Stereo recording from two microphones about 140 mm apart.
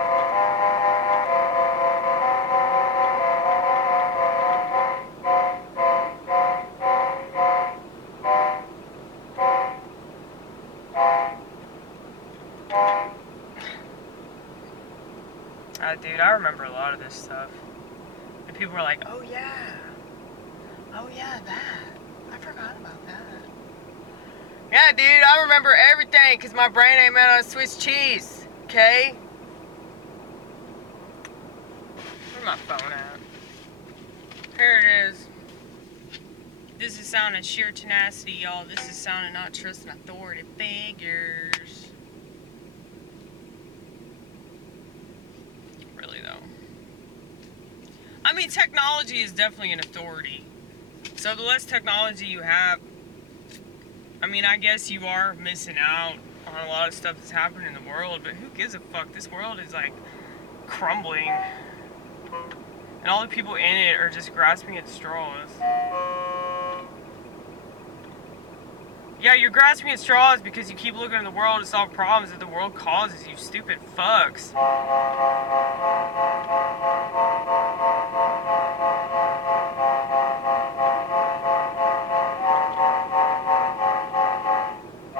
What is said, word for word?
Uh, dude, I remember a lot of this stuff. And people were like, oh yeah. Oh yeah, that. I forgot about that. Yeah, dude, I remember everything because my brain ain't made out of Swiss cheese. Okay? Where's my phone at? Here it is. This is sounding sheer tenacity, y'all. This is sounding not trusting authority figures. Really, though. I mean, technology is definitely an authority. So the less technology you have, I mean, I guess you are missing out on a lot of stuff that's happening in the world, but who gives a fuck? This world is, like, crumbling. And all the people in it are just grasping at straws. Yeah, you're grasping at straws because you keep looking in the world to solve problems that the world causes, you stupid fucks.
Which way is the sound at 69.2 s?
30° left (ahead or behind).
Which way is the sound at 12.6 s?
30° left (ahead or behind).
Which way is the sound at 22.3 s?
30° left (ahead or behind).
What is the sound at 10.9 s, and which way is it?
Vehicle, 30° left (ahead or behind).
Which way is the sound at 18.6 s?
30° left (ahead or behind).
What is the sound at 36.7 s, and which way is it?
Speech, 30° left (ahead or behind).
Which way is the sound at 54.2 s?
35° left (ahead or behind).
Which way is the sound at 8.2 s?
30° left (ahead or behind).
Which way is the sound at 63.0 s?
30° left (ahead or behind).